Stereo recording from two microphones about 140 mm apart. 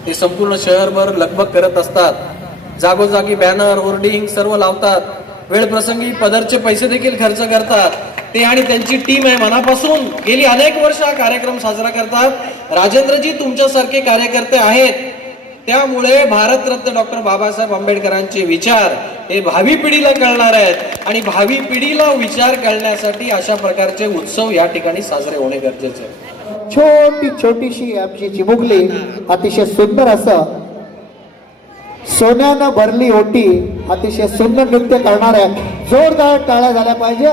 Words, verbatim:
ते संपूर्ण शहरभर लगबग करत असतात. जागोजागी बॅनर होर्डिंग सर्व लावतात. वेळ प्रसंगी पदरचे पैसे देखील खर्च करतात. ते आणि त्यांची टीम आहे मनापासून गेली अनेक वर्ष हा कार्यक्रम साजरा करतात. राजेंद्रजी तुमच्यासारखे कार्यकर्ते आहेत, त्यामुळे भारतरत्न डॉक्टर बाबासाहेब आंबेडकरांचे विचार हे भावी पिढीला कळणार आहेत आणि भावी पिढीला विचार करण्यासाठी अशा प्रकारचे उत्सव या ठिकाणी साजरे होणे गरजेचे आहे. छोटी छोटीशी आमची चिमुकली अतिशय सुंदर असं सोन्यानं भरली ओटी अतिशय सुंदर नृत्य करणार आहे. जोरदार टाळ्या झाल्या पाहिजे.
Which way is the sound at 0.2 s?
35° left (ahead or behind).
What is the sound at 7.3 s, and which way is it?
A man's voice, 75° left (ahead or behind).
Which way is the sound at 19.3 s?
60° left (ahead or behind).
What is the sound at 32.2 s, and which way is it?
Speech, 45° left (ahead or behind).